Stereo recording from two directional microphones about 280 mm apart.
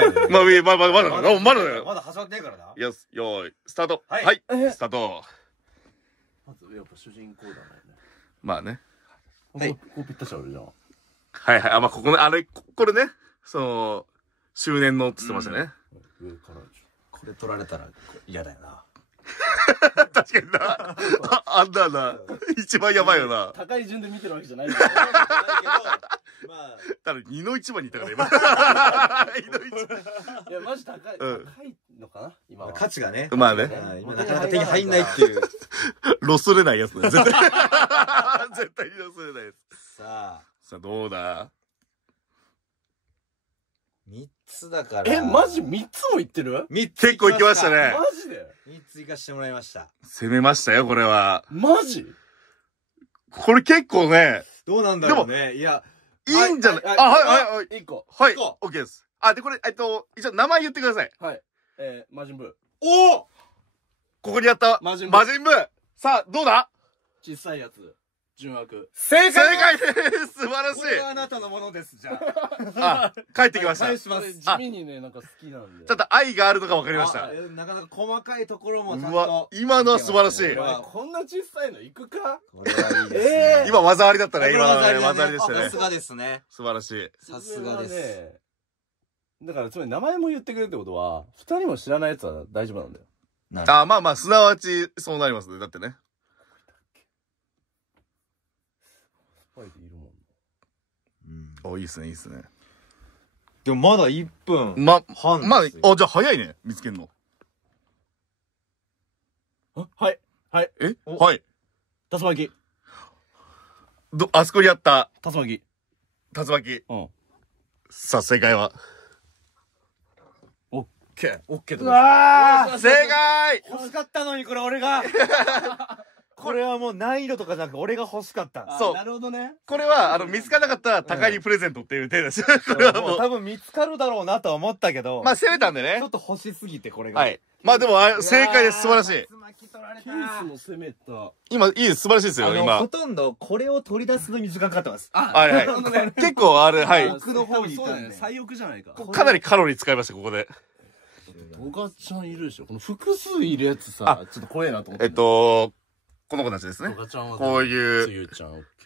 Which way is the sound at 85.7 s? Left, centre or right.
Left.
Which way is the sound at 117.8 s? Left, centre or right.
Centre.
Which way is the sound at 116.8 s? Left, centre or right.
Right.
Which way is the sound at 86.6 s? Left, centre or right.
Centre.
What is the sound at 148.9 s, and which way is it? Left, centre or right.
A man's voice, centre.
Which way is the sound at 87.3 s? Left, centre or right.
Left.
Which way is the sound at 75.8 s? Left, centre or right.
Centre.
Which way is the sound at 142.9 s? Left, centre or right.
Centre.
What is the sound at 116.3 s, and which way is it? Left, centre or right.
Speech, centre.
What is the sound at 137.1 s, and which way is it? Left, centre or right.
A man's voice, centre.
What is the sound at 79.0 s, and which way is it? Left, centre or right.
Speech, centre.